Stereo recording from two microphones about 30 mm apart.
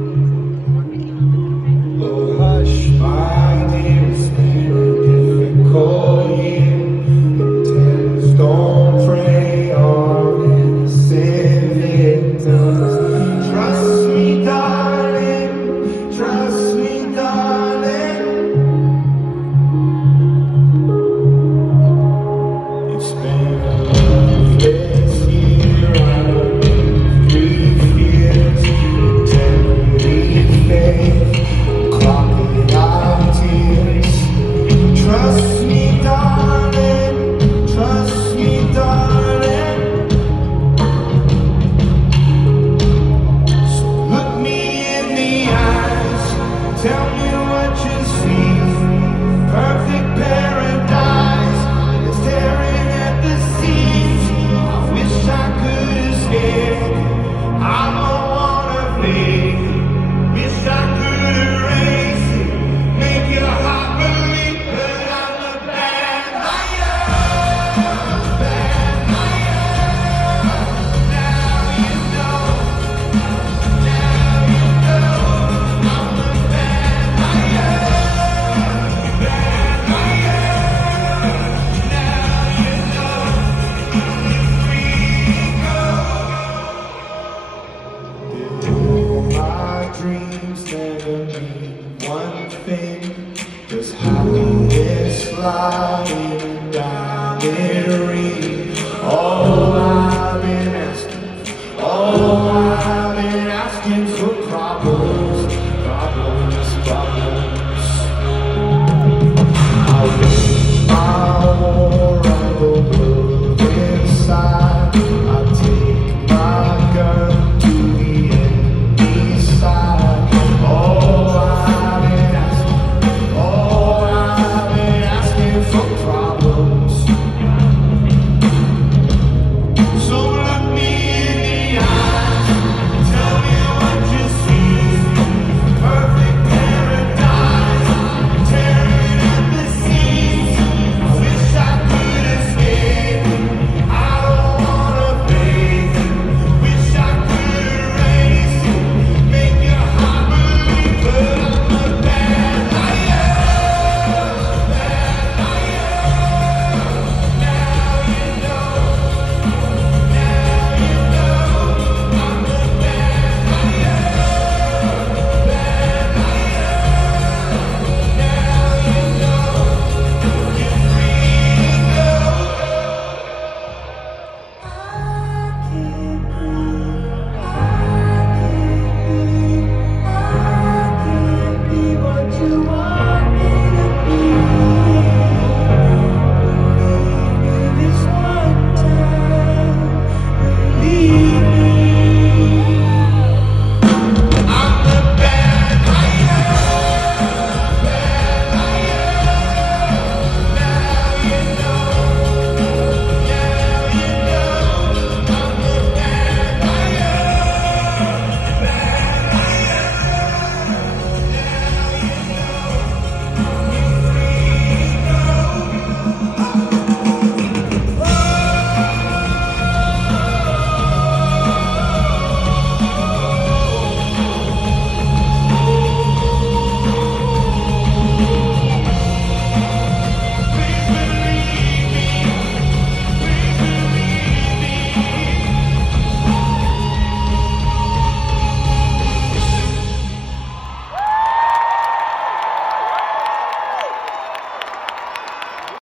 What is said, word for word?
Sliding down memory. All I've been asking, all I've been asking for problems, problems, problems. I win my war on the world inside. I take my gun to the enemy side. All I've been asking, all I've been asking for problems. So look me in the eyes, tell me what you see. Perfect paradise, tearing at the seams. I wish I could escape, I don't wanna bathe. Wish I could erase it, make your heart believe. But I'm a bad liar, bad liar. Now you know, now you know. I'm a bad liar, bad liar. Now you know, you're free to go. I can't breathe, I can't be, I can't be what you want me to be. Believe me this one time, believe me. I'm a bad liar, bad liar. Now you know, now you know. I'm a bad liar, bad liar. Now you know, you're free to go.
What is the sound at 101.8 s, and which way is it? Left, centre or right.
Chant, left.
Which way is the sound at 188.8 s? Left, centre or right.
Left.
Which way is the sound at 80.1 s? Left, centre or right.
Left.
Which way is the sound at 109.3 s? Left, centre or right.
Left.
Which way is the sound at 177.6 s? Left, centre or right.
Left.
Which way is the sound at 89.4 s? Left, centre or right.
Left.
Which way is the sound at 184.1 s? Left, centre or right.
Left.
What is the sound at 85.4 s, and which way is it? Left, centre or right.
Music, left.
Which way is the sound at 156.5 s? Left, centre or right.
Left.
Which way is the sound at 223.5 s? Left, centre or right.
Left.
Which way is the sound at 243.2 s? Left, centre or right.
Left.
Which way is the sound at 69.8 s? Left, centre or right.
Left.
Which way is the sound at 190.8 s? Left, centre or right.
Left.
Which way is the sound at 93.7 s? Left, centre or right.
Left.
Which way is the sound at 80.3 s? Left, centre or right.
Left.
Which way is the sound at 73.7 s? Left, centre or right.
Left.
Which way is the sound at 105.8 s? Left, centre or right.
Centre.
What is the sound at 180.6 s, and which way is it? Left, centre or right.
Music, left.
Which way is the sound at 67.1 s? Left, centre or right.
Left.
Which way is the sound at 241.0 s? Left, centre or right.
Centre.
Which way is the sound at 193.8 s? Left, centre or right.
Left.